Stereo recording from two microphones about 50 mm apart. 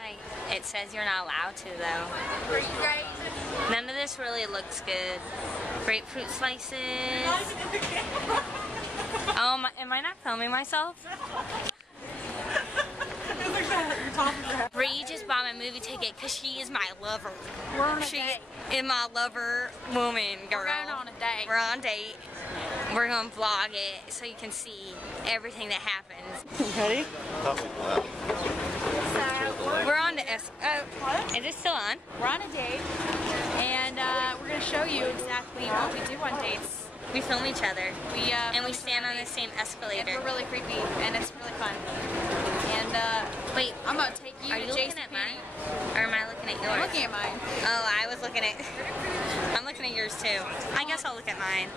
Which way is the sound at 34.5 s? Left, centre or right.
Left.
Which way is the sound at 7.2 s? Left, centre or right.
Left.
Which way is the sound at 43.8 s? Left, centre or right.
Left.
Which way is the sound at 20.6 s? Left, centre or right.
Centre.